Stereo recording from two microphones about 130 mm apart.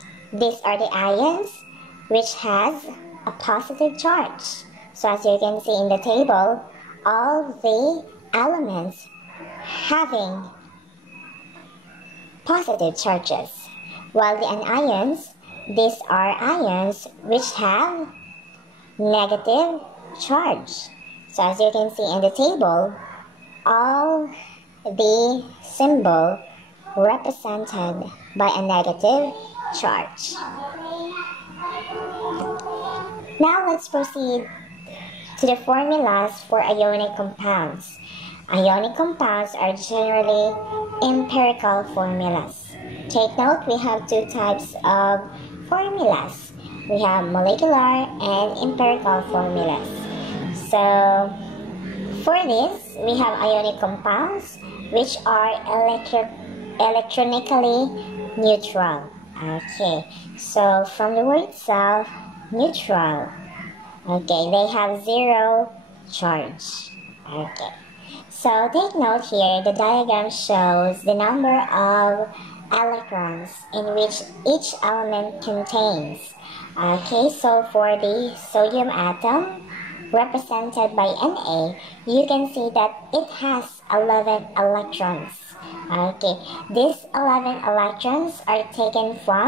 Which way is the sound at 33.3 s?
35° left (ahead or behind).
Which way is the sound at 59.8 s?
55° left (ahead or behind).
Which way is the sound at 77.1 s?
55° left (ahead or behind).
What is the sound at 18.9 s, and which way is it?
Speech, 35° left (ahead or behind).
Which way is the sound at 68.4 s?
45° left (ahead or behind).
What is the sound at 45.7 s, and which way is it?
A woman's voice, 40° left (ahead or behind).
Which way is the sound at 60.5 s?
40° left (ahead or behind).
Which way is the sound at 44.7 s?
40° left (ahead or behind).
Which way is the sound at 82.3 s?
40° left (ahead or behind).